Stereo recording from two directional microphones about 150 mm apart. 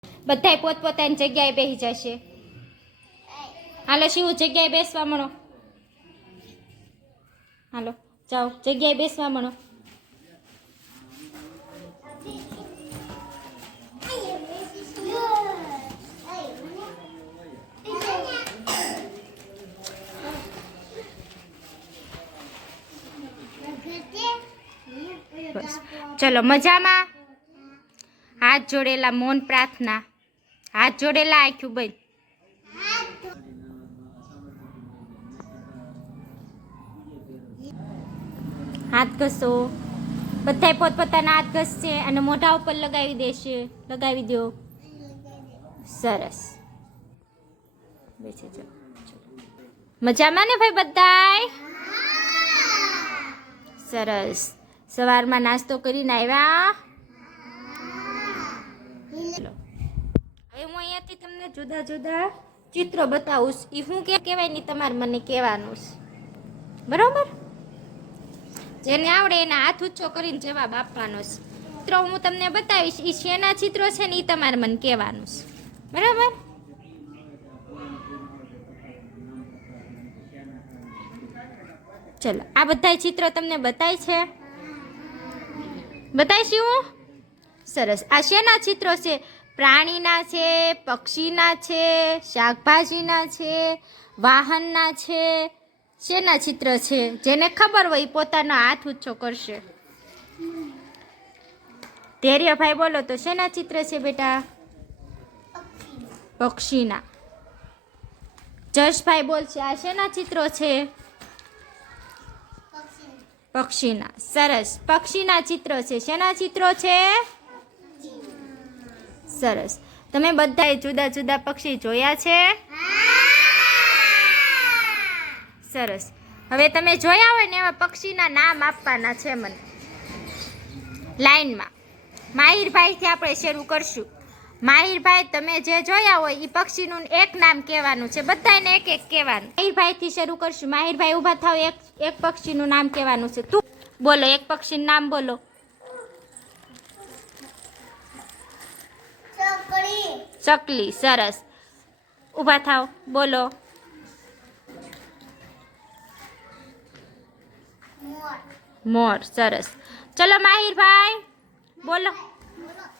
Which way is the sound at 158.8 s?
5° right (ahead or behind).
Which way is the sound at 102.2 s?
15° right (ahead or behind).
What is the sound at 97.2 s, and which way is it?
A woman's voice, 25° right (ahead or behind).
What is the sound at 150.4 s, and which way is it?
A woman's voice, 5° right (ahead or behind).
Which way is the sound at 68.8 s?
50° right (ahead or behind).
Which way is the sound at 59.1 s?
20° right (ahead or behind).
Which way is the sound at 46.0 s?
25° right (ahead or behind).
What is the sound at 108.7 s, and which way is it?
A woman's voice, 10° right (ahead or behind).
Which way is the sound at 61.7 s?
30° right (ahead or behind).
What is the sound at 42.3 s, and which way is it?
A woman's voice, 40° right (ahead or behind).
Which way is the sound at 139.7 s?
15° right (ahead or behind).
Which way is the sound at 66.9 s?
Centre (ahead or behind).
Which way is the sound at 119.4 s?
15° right (ahead or behind).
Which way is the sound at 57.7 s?
25° right (ahead or behind).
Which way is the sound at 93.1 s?
20° right (ahead or behind).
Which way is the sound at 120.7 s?
Centre (ahead or behind).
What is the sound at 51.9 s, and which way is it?
Baby cry, 20° right (ahead or behind).